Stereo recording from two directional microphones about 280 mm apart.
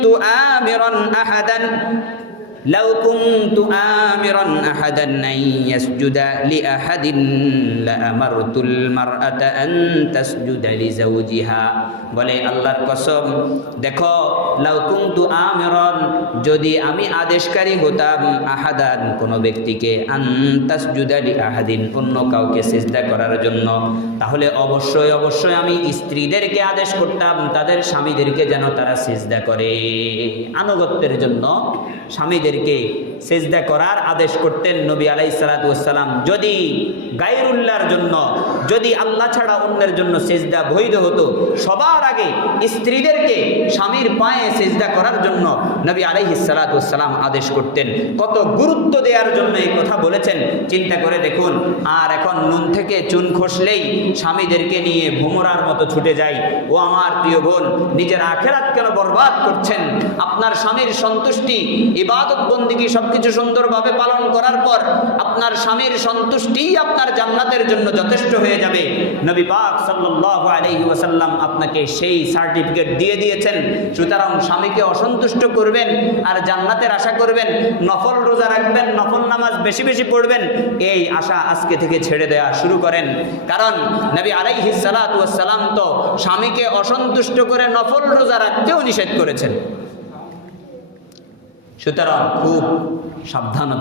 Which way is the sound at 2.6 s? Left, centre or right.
Left.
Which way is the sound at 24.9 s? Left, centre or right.
Left.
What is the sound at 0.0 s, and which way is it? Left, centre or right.
Speech, left.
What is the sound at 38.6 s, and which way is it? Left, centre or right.
A man's voice, left.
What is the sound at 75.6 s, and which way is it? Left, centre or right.
A man's voice, left.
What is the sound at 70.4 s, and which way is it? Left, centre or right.
A man's voice, left.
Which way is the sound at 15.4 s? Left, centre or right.
Left.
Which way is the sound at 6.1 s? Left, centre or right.
Left.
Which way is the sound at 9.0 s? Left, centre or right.
Left.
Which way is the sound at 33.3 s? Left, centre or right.
Left.